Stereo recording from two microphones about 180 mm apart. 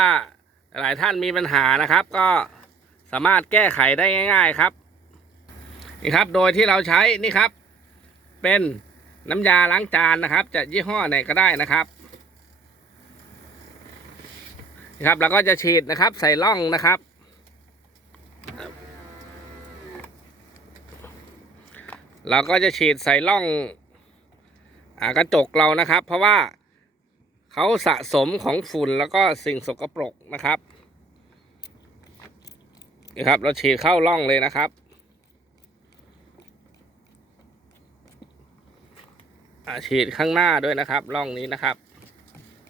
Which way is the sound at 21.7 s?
10° left (ahead or behind).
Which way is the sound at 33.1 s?
Centre (ahead or behind).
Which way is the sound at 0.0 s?
5° left (ahead or behind).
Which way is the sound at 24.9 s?
5° left (ahead or behind).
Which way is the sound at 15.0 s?
10° left (ahead or behind).